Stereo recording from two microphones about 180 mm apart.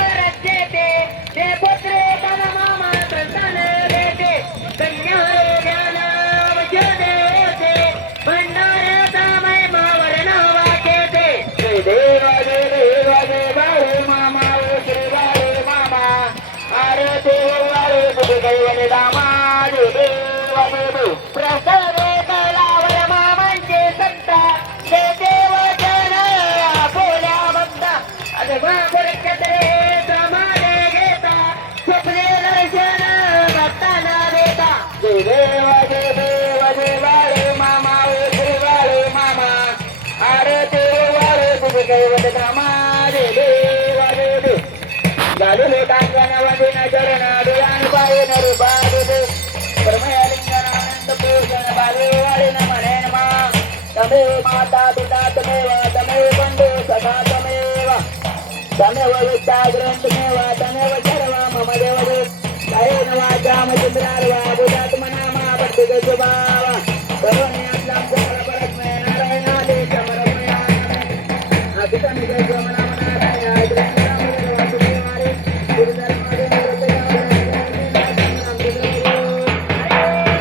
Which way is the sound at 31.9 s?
60° left (ahead or behind).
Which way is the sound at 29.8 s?
75° left (ahead or behind).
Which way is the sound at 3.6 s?
65° left (ahead or behind).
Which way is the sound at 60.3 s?
55° left (ahead or behind).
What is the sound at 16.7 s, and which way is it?
Music, 50° left (ahead or behind).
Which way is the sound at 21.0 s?
25° left (ahead or behind).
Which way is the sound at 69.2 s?
60° left (ahead or behind).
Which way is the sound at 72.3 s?
60° left (ahead or behind).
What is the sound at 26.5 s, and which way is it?
Music, 40° left (ahead or behind).